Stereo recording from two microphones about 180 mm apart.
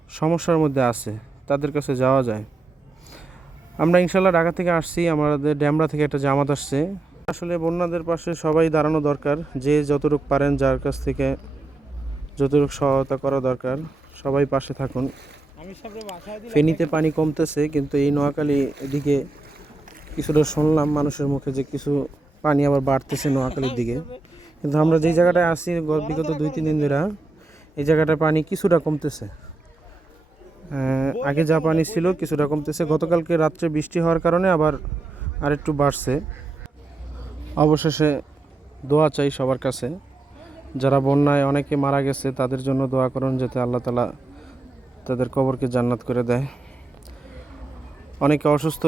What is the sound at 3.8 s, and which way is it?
Speech, centre (ahead or behind).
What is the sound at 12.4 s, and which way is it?
Speech, centre (ahead or behind).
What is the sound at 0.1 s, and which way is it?
Speech, 5° right (ahead or behind).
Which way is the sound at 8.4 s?
Centre (ahead or behind).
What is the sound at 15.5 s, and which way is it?
Speech, 35° left (ahead or behind).